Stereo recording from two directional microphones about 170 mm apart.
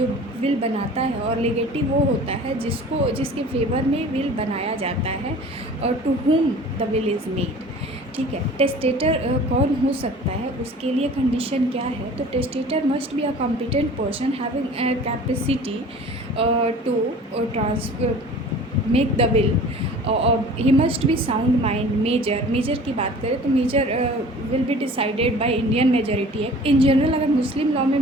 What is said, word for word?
Will बनाता है और नेगेटिव वो होता है जिसको जिसके फेवर में विल बनाया जाता है और to whom the will is made. ठीक है, टेस्टेटर कौन हो सकता है, उसके लिए कंडीशन क्या है, तो testator must be a competent person having a capacity to trans make the will. He must be sound mind. Major major की बात करें तो major will be decided by Indian majority act. In general अगर मुस्लिम law में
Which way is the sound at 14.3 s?
35° right (ahead or behind).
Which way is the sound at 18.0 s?
35° right (ahead or behind).